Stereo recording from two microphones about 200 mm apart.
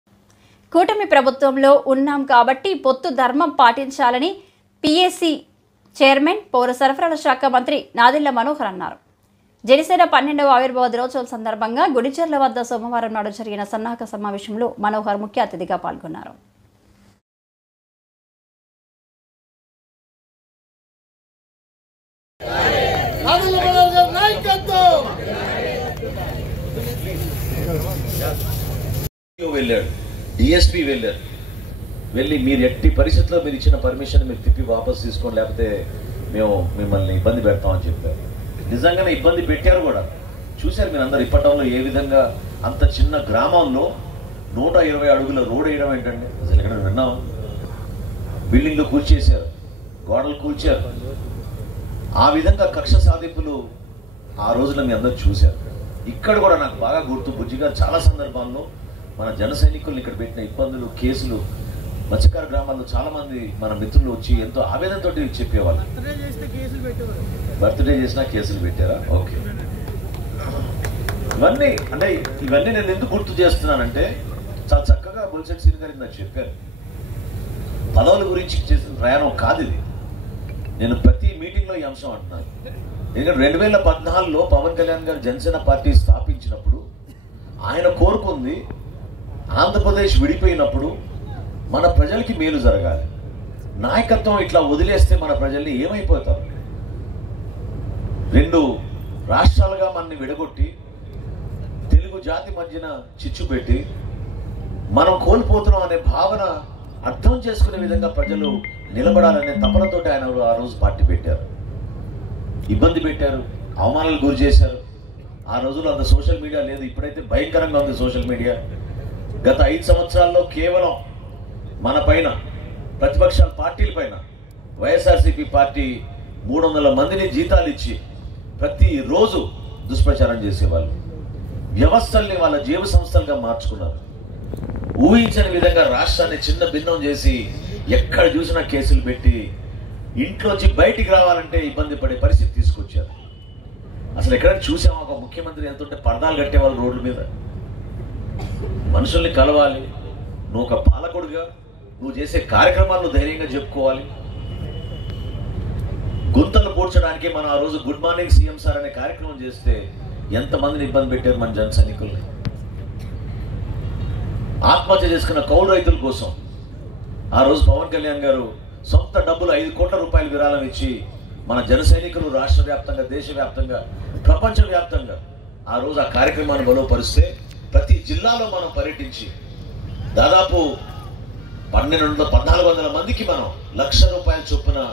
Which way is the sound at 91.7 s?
75° right (ahead or behind).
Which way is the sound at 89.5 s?
80° right.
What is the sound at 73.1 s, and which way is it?
A man's voice, 75° right (ahead or behind).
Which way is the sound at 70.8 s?
60° right (ahead or behind).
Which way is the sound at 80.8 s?
75° right (ahead or behind).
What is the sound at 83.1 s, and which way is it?
A man's voice, 75° right (ahead or behind).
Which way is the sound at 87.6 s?
80° right.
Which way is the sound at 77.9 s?
75° right (ahead or behind).